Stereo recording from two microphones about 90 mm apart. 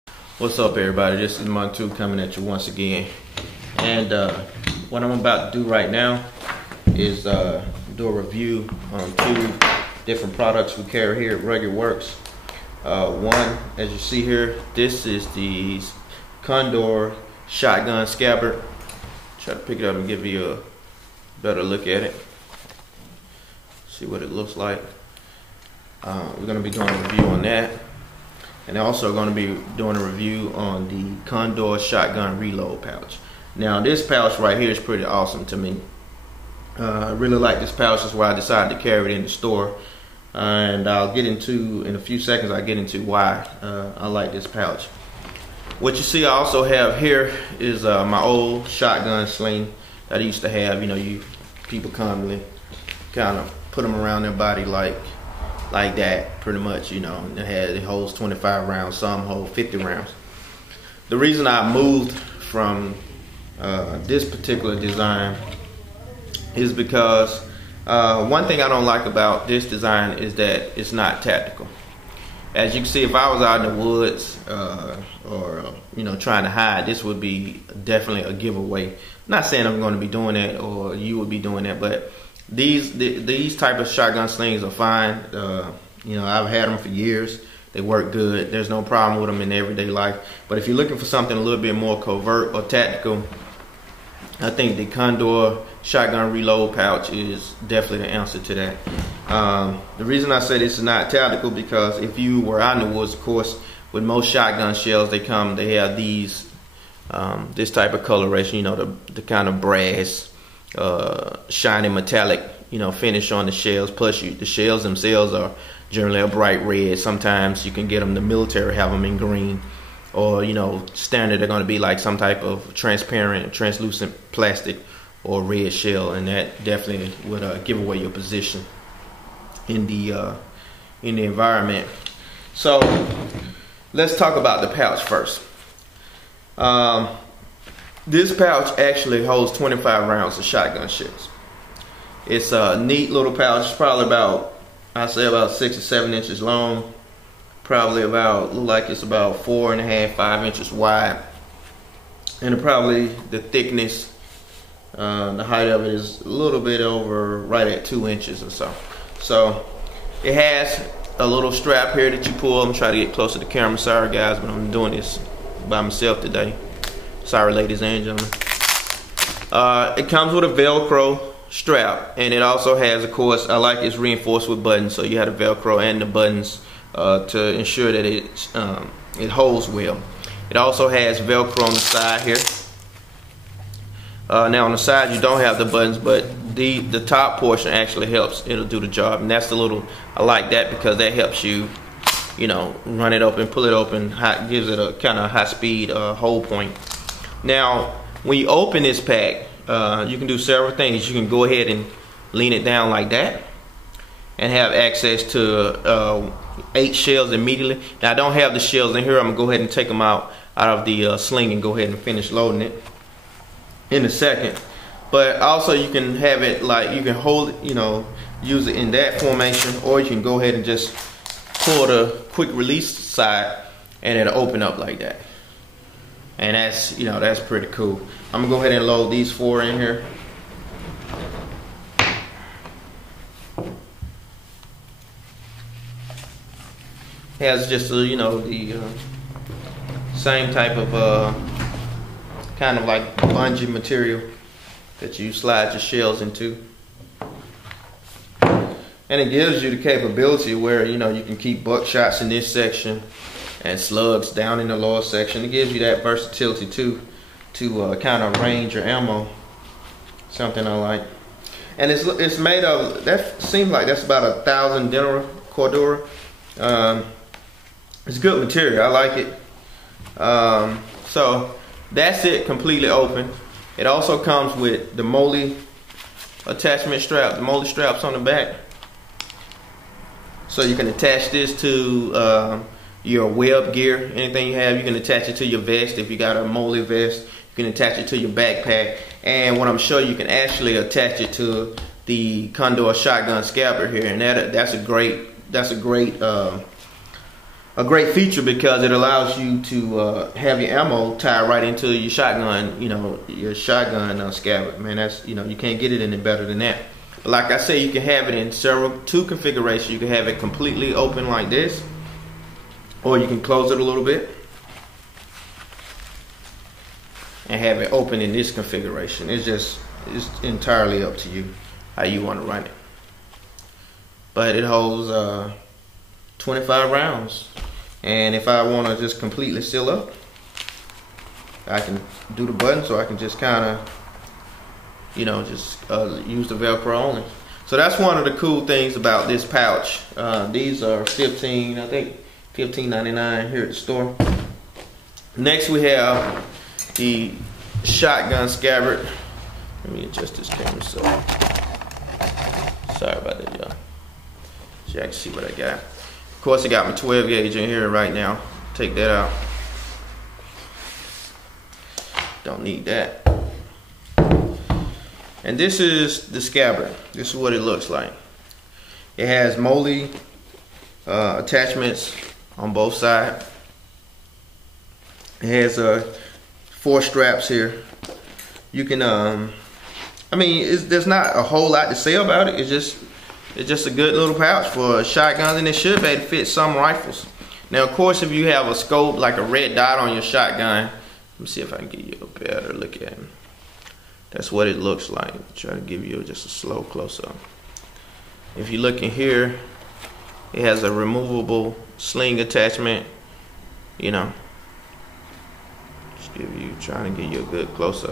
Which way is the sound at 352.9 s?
10° right (ahead or behind).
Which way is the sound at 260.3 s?
10° right (ahead or behind).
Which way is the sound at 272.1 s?
20° right (ahead or behind).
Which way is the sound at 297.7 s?
15° right (ahead or behind).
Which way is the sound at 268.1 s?
15° right (ahead or behind).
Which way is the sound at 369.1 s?
10° right (ahead or behind).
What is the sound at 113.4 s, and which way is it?
Speech, 15° right (ahead or behind).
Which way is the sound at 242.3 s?
10° right (ahead or behind).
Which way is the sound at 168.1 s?
Centre (ahead or behind).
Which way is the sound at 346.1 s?
5° left (ahead or behind).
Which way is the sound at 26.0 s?
10° right (ahead or behind).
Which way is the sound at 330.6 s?
Centre (ahead or behind).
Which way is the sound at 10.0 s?
10° right (ahead or behind).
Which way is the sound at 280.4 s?
15° right (ahead or behind).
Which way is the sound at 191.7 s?
Centre (ahead or behind).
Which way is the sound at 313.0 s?
20° right (ahead or behind).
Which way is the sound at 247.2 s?
5° left (ahead or behind).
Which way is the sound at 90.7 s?
15° right (ahead or behind).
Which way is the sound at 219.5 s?
5° right (ahead or behind).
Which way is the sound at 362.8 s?
10° right (ahead or behind).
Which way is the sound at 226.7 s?
25° right (ahead or behind).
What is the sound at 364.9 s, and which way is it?
Speech, 10° right (ahead or behind).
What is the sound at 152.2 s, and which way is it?
Speech, 20° right (ahead or behind).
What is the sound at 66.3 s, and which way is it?
Speech, 20° right (ahead or behind).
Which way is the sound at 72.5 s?
20° right (ahead or behind).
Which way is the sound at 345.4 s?
15° right (ahead or behind).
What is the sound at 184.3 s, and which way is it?
A man's voice, 10° right (ahead or behind).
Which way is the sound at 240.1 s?
10° right (ahead or behind).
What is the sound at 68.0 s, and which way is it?
Speech, 15° right (ahead or behind).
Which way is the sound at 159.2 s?
15° right (ahead or behind).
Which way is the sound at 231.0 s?
10° left (ahead or behind).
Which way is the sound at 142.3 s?
20° right (ahead or behind).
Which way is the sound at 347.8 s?
15° right (ahead or behind).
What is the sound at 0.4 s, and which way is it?
Speech, 15° right (ahead or behind).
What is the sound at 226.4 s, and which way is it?
Speech, 20° right (ahead or behind).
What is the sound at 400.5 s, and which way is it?
Speech, 10° right (ahead or behind).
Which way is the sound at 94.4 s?
20° right (ahead or behind).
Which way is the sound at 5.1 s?
10° right (ahead or behind).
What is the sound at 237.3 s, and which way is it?
A man's voice, 15° right (ahead or behind).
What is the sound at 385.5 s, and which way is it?
Speech, 10° right (ahead or behind).